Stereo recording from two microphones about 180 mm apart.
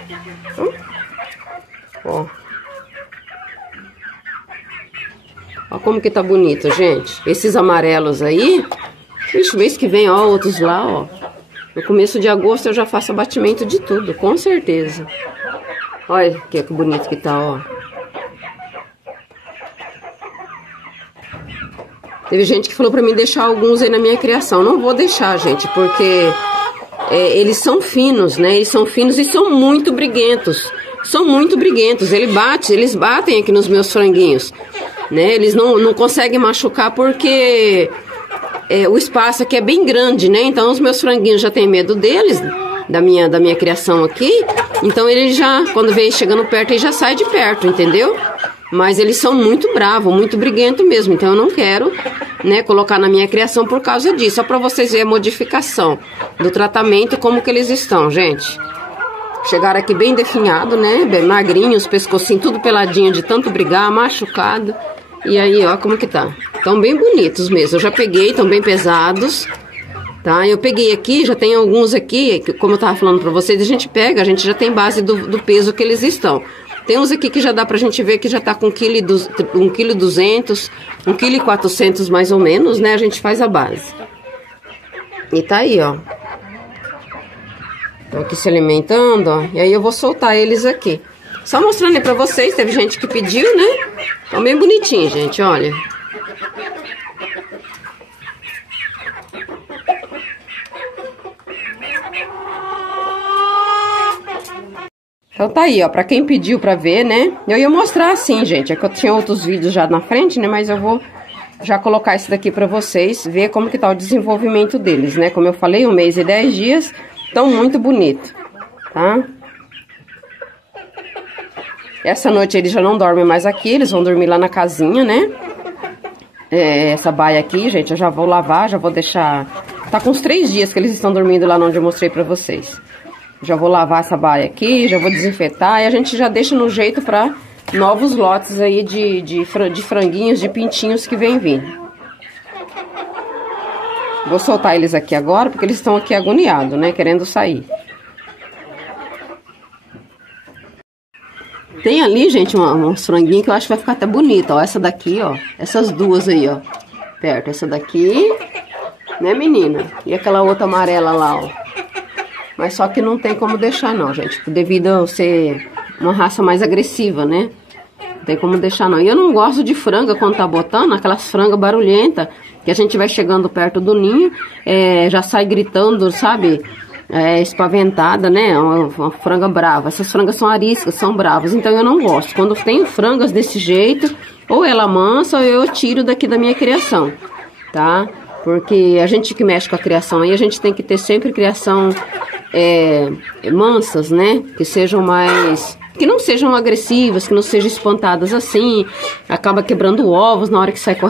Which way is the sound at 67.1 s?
Centre (ahead or behind).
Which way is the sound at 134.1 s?
10° right (ahead or behind).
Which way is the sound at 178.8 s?
10° left (ahead or behind).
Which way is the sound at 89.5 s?
20° left (ahead or behind).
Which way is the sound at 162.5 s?
5° left (ahead or behind).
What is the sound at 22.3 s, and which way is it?
Speech, 20° left (ahead or behind).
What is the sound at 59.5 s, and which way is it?
A woman's voice, 15° left (ahead or behind).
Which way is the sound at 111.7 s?
5° right (ahead or behind).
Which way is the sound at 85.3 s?
15° left (ahead or behind).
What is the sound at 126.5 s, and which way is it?
Speech, 10° right (ahead or behind).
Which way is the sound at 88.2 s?
25° left (ahead or behind).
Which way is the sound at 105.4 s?
Centre (ahead or behind).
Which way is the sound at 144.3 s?
10° right (ahead or behind).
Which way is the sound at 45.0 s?
Centre (ahead or behind).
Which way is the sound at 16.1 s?
10° left (ahead or behind).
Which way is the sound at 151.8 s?
Centre (ahead or behind).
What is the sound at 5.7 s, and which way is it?
Speech, centre (ahead or behind).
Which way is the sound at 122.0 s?
5° right (ahead or behind).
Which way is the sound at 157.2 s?
5° left (ahead or behind).